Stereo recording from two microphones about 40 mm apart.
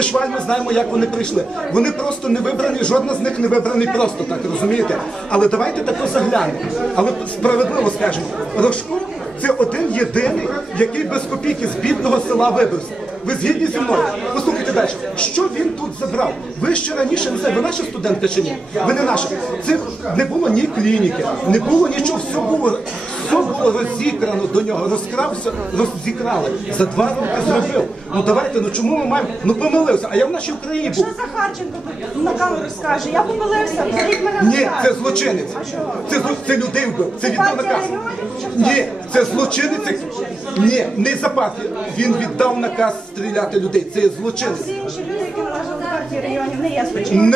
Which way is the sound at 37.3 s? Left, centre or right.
Centre.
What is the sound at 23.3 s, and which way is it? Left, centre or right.
Speech, centre.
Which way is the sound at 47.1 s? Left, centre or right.
Centre.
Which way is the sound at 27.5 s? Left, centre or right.
Centre.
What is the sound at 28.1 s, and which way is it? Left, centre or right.
A man's voice, left.